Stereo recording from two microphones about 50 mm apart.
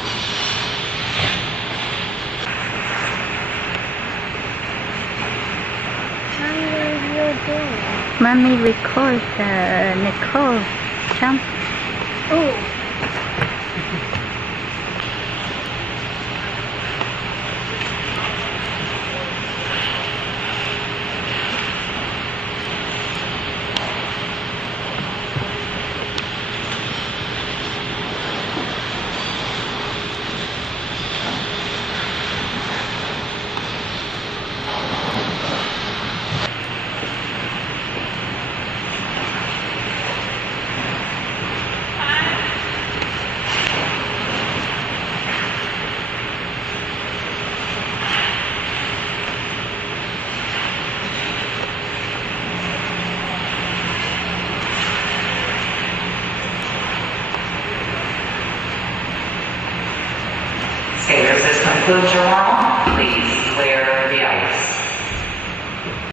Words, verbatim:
Mommy record uh, Nicole jump. Oh. Skaters, this concludes your round. Please clear the ice.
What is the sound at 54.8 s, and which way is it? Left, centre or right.
Vehicle, left.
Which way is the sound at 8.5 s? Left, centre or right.
Left.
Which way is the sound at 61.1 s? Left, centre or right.
Left.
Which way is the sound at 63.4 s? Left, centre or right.
Centre.